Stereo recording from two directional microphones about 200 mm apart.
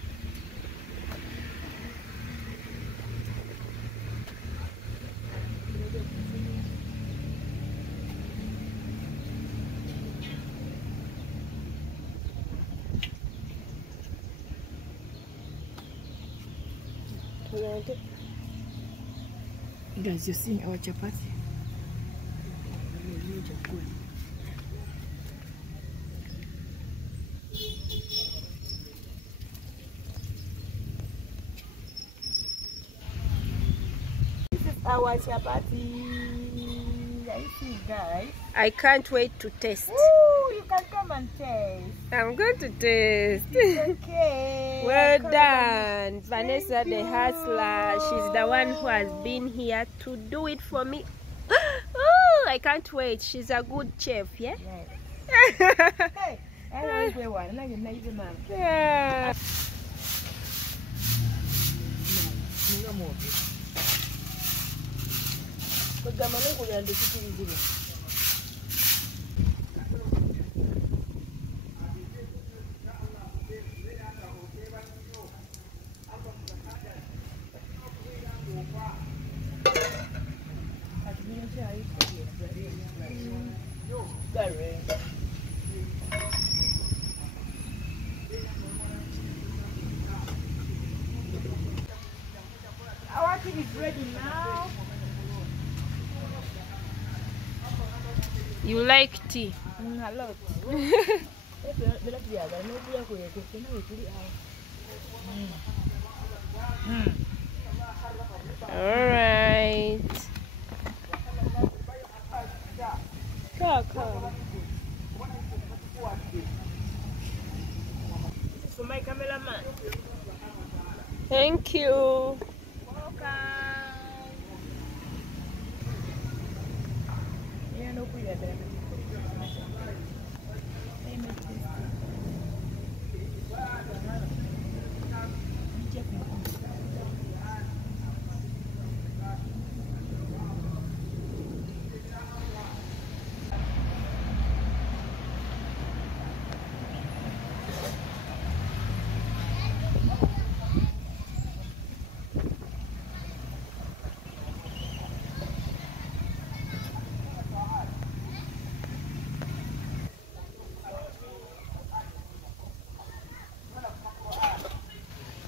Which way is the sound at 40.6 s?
15° right (ahead or behind).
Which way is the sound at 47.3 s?
10° right (ahead or behind).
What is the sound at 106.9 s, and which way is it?
Speech, 20° right (ahead or behind).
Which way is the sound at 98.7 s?
5° right (ahead or behind).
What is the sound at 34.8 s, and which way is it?
Speech, 10° right (ahead or behind).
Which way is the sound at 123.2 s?
10° right (ahead or behind).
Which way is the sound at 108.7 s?
10° right (ahead or behind).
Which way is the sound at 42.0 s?
5° right (ahead or behind).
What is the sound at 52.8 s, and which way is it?
Speech, 10° right (ahead or behind).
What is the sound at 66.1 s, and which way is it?
Speech, 15° right (ahead or behind).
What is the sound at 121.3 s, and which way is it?
Speech, 15° right (ahead or behind).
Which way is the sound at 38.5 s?
10° right (ahead or behind).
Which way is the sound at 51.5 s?
Centre (ahead or behind).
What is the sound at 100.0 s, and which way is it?
Speech, 5° left (ahead or behind).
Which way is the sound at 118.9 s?
5° right (ahead or behind).